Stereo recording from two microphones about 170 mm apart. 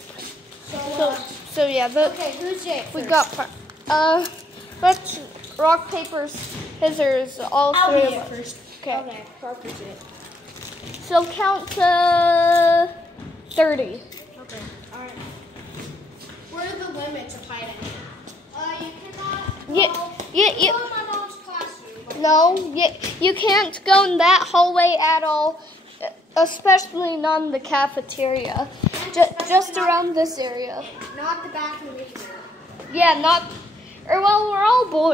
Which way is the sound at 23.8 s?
5° left (ahead or behind).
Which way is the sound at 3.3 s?
5° left (ahead or behind).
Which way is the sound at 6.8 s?
5° left (ahead or behind).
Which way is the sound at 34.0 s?
15° right (ahead or behind).